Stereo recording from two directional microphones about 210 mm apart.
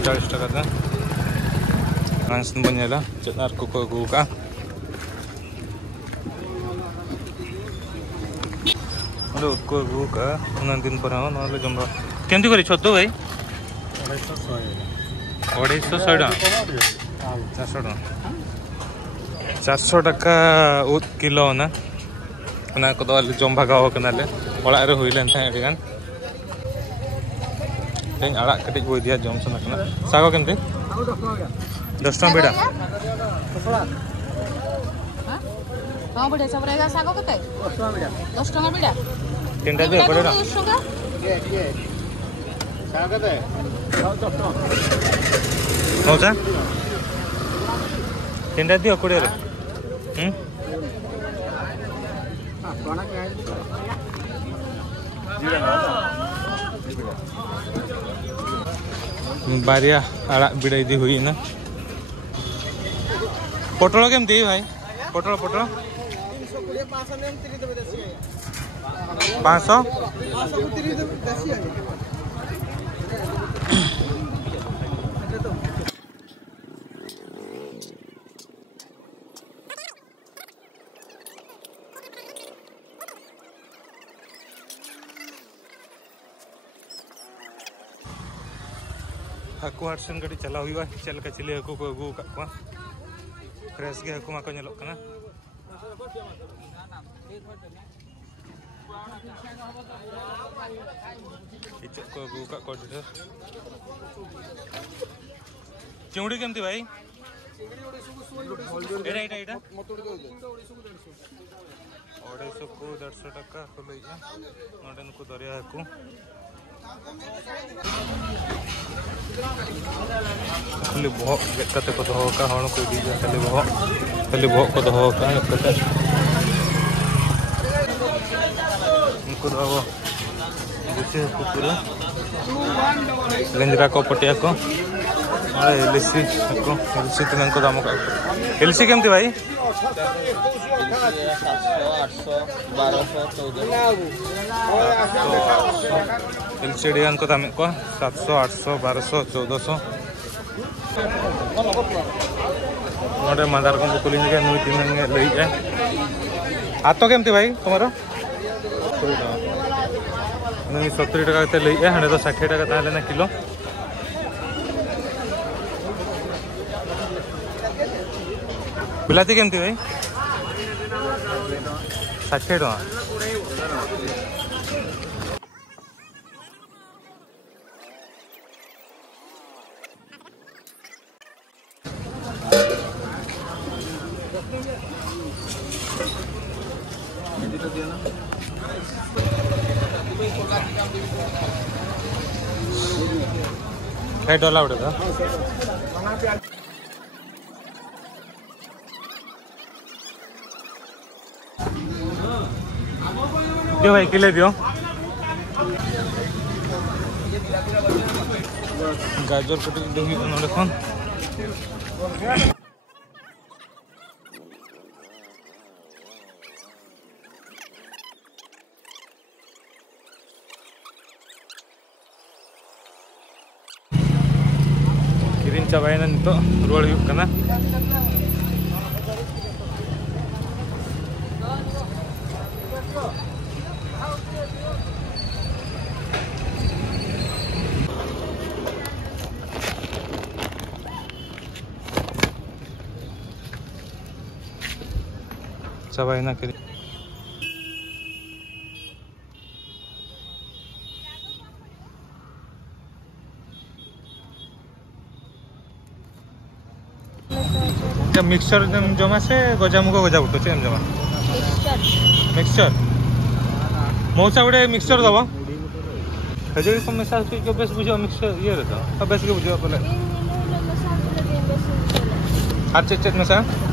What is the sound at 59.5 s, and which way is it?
Speech, 20° right (ahead or behind).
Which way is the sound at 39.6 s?
10° right (ahead or behind).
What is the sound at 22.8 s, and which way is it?
Speech, 15° right (ahead or behind).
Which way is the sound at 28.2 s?
20° right (ahead or behind).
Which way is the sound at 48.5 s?
10° right (ahead or behind).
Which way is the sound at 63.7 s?
15° right (ahead or behind).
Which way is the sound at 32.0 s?
15° right (ahead or behind).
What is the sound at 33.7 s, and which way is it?
Speech, 25° right (ahead or behind).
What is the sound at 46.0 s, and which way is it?
Speech, 15° right (ahead or behind).